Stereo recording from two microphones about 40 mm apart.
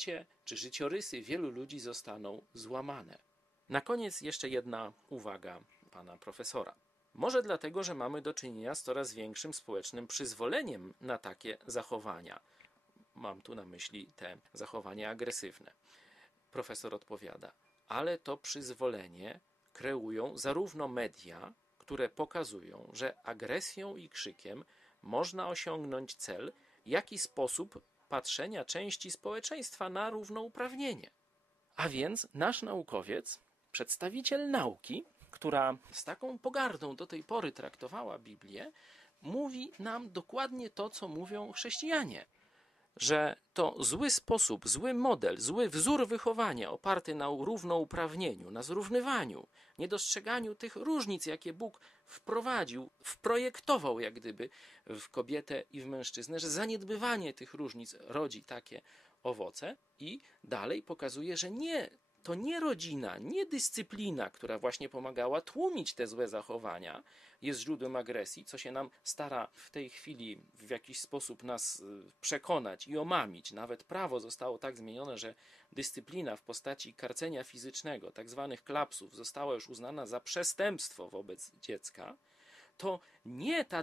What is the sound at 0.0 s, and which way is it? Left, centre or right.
Speech, centre.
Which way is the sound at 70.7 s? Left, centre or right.
Centre.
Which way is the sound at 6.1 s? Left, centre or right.
Centre.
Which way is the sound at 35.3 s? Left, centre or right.
Right.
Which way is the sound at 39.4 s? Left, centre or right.
Right.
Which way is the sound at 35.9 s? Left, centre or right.
Centre.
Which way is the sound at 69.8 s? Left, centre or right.
Centre.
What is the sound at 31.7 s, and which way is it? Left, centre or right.
Speech, right.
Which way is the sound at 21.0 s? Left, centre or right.
Centre.